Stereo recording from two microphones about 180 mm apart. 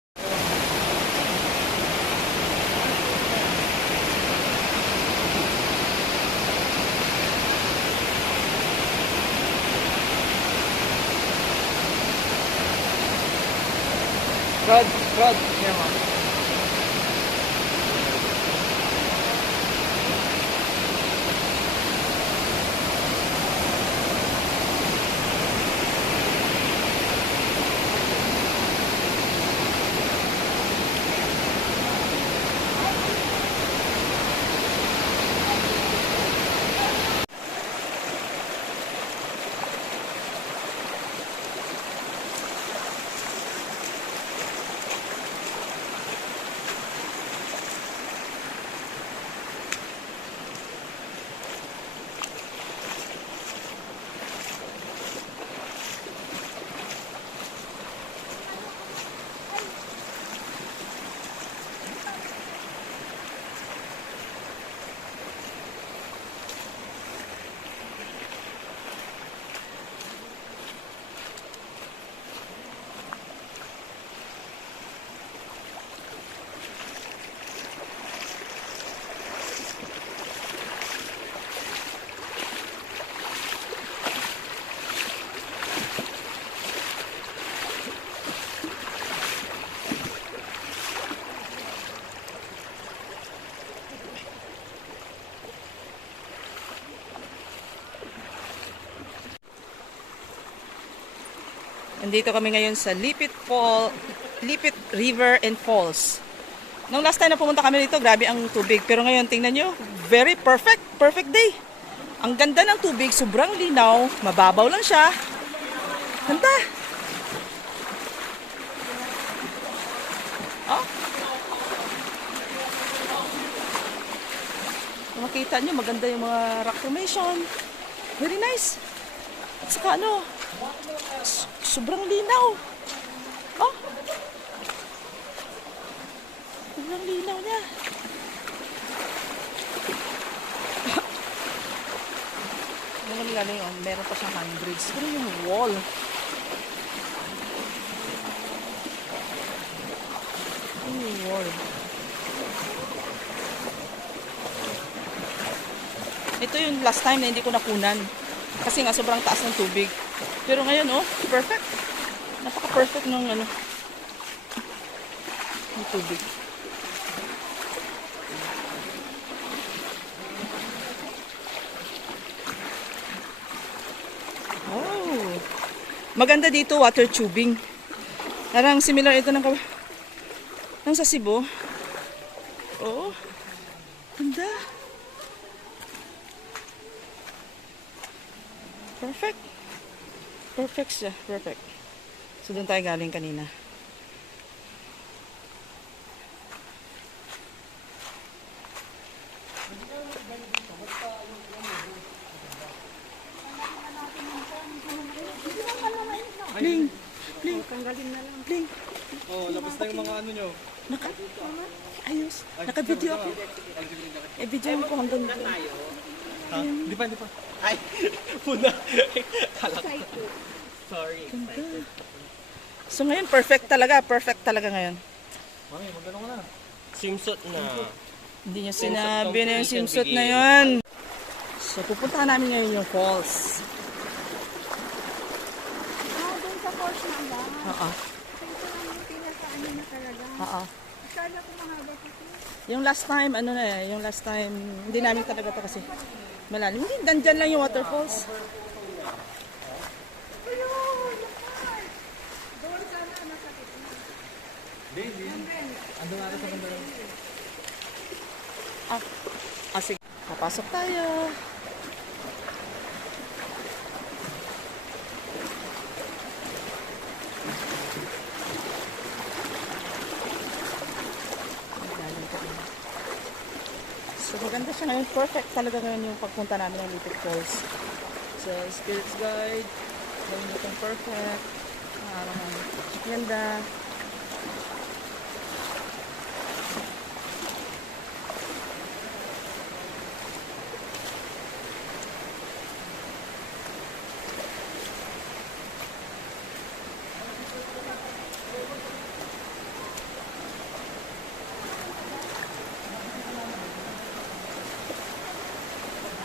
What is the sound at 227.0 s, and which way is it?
Speech, 40° right (ahead or behind).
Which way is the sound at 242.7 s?
25° left (ahead or behind).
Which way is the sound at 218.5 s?
40° right (ahead or behind).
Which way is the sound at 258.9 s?
20° left (ahead or behind).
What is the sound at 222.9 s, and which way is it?
Speech, centre (ahead or behind).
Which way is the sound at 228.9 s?
Centre (ahead or behind).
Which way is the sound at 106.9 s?
5° right (ahead or behind).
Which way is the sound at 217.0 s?
25° right (ahead or behind).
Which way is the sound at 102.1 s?
5° right (ahead or behind).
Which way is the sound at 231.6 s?
30° left (ahead or behind).